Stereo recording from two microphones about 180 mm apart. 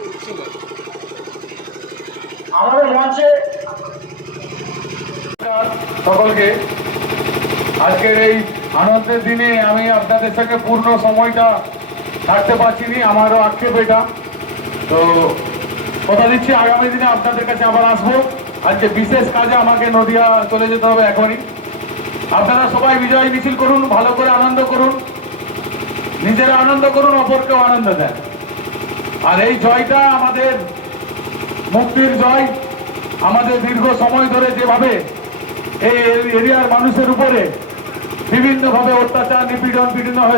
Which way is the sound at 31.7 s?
40° left (ahead or behind).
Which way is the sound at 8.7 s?
40° left (ahead or behind).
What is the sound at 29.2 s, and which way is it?
A man's voice, 40° left (ahead or behind).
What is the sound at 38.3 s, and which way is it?
A man's voice, 40° left (ahead or behind).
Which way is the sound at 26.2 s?
40° left (ahead or behind).